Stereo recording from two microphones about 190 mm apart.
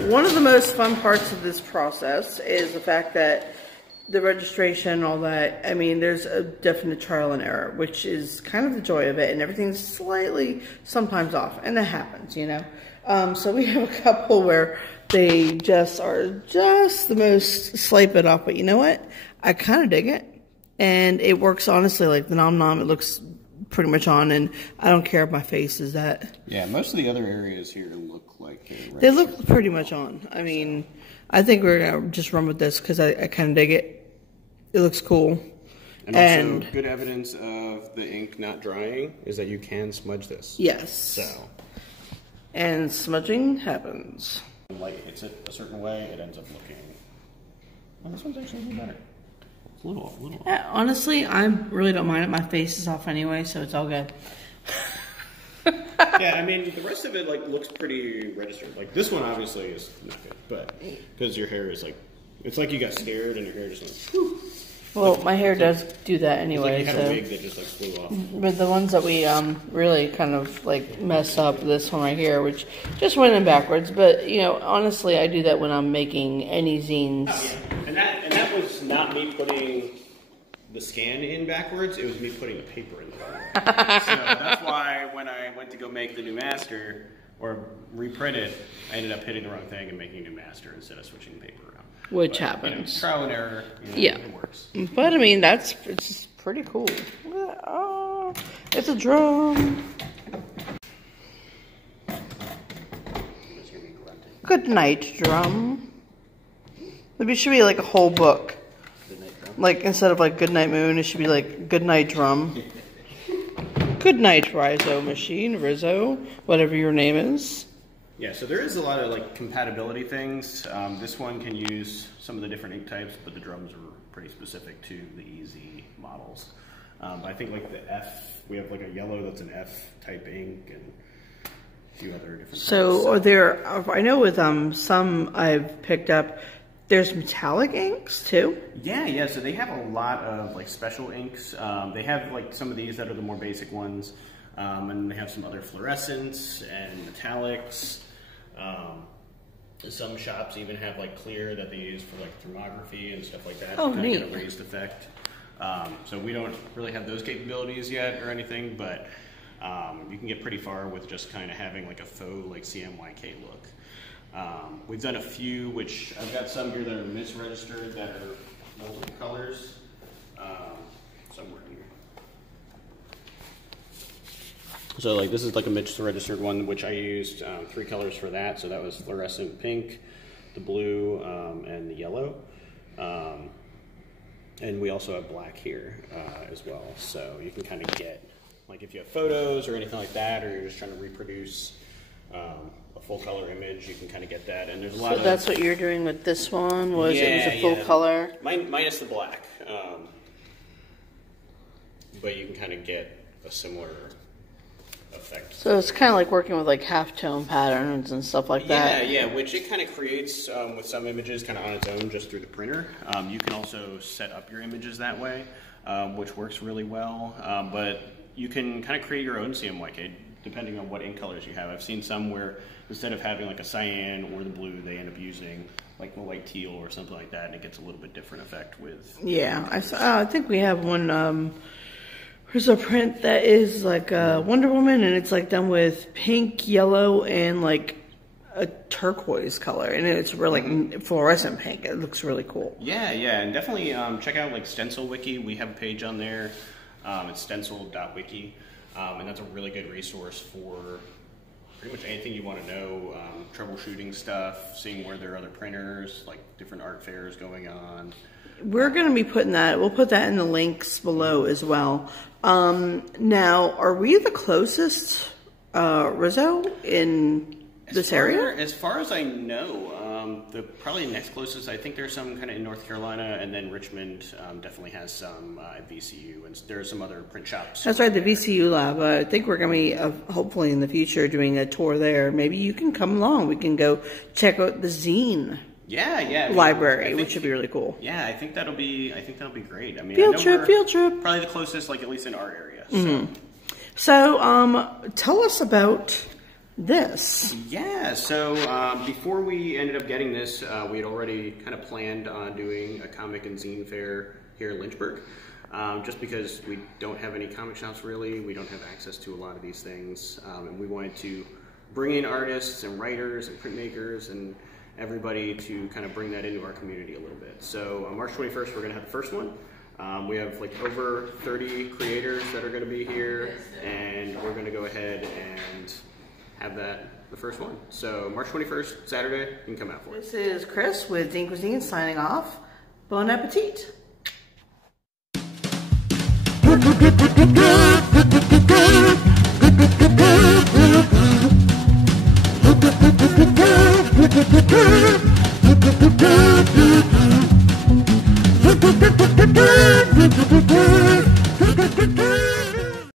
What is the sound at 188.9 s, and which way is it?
Speech, 45° right (ahead or behind).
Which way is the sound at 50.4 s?
10° right (ahead or behind).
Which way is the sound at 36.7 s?
55° right (ahead or behind).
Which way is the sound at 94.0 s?
Centre (ahead or behind).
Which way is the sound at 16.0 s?
Centre (ahead or behind).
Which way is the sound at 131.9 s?
20° left (ahead or behind).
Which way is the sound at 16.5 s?
30° left (ahead or behind).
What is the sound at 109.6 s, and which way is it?
Speech, 5° left (ahead or behind).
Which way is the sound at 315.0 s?
15° left (ahead or behind).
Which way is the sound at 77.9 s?
60° left (ahead or behind).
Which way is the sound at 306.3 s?
10° left (ahead or behind).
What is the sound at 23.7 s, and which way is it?
Speech, 55° left (ahead or behind).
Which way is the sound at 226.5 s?
45° left (ahead or behind).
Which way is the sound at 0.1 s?
15° left (ahead or behind).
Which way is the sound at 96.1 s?
15° right (ahead or behind).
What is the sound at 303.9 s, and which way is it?
Speech, 10° left (ahead or behind).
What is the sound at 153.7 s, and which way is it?
A man's voice, 15° left (ahead or behind).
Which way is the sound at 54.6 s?
10° right (ahead or behind).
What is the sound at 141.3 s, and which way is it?
A man's voice, 15° left (ahead or behind).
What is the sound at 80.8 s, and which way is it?
A man's voice, 60° left (ahead or behind).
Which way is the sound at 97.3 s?
5° right (ahead or behind).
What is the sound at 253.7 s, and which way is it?
Speech, centre (ahead or behind).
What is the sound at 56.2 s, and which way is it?
A man's voice, 55° right (ahead or behind).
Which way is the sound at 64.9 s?
15° right (ahead or behind).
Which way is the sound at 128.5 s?
65° left (ahead or behind).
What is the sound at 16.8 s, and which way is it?
Speech, 45° left (ahead or behind).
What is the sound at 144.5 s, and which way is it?
A man's voice, 80° left.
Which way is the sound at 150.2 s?
50° left (ahead or behind).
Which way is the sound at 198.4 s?
35° right (ahead or behind).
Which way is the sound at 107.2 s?
5° left (ahead or behind).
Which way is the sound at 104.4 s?
5° left (ahead or behind).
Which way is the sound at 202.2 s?
40° right (ahead or behind).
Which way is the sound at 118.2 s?
90° left.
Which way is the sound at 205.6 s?
5° left (ahead or behind).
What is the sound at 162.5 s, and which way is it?
A man's voice, 10° left (ahead or behind).